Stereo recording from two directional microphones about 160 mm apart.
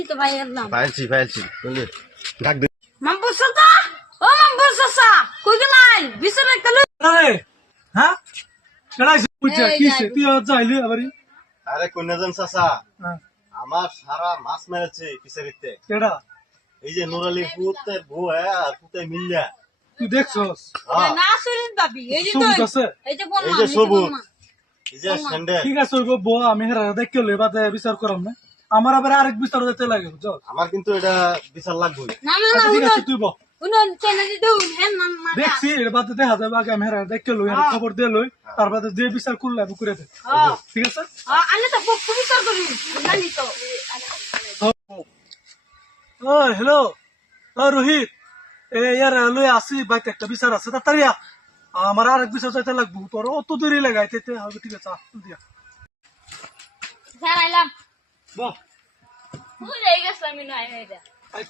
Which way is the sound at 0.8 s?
Centre (ahead or behind).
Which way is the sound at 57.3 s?
10° left (ahead or behind).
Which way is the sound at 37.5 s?
5° left (ahead or behind).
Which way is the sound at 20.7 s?
Centre (ahead or behind).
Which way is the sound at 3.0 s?
15° left (ahead or behind).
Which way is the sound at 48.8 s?
15° left (ahead or behind).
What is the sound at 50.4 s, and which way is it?
A man's voice, 10° left (ahead or behind).